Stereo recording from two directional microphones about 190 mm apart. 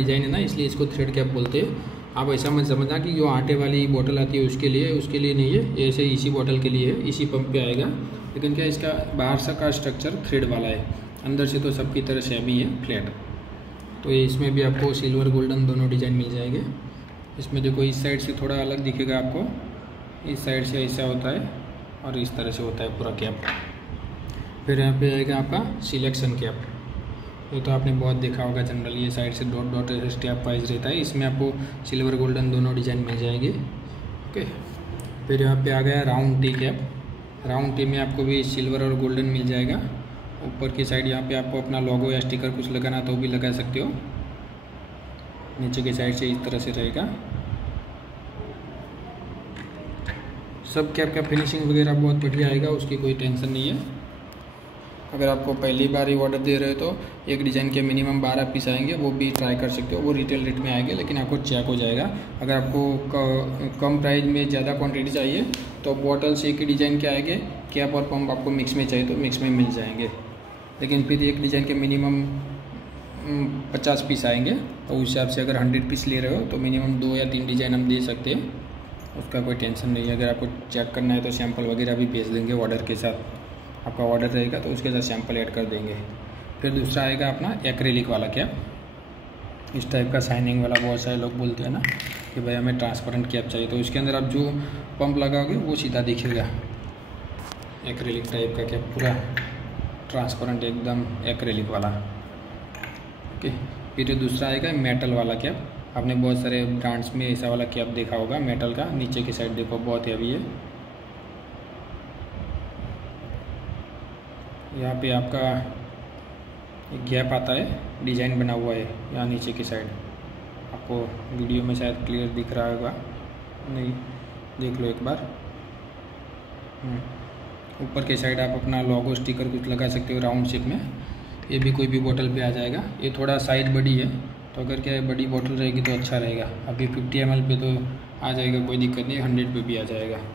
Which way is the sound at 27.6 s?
5° right (ahead or behind).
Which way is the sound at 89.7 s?
10° right (ahead or behind).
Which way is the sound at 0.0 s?
5° right (ahead or behind).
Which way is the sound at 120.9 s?
10° right (ahead or behind).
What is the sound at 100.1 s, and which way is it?
A man's voice, 5° right (ahead or behind).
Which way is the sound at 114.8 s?
10° right (ahead or behind).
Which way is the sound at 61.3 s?
20° right (ahead or behind).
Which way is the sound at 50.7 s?
10° right (ahead or behind).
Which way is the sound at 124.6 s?
15° right (ahead or behind).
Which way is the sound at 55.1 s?
10° right (ahead or behind).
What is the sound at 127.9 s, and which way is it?
A man's voice, 10° right (ahead or behind).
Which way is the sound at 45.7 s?
10° right (ahead or behind).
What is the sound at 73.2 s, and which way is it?
A man's voice, 15° right (ahead or behind).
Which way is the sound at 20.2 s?
10° right (ahead or behind).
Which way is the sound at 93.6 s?
10° right (ahead or behind).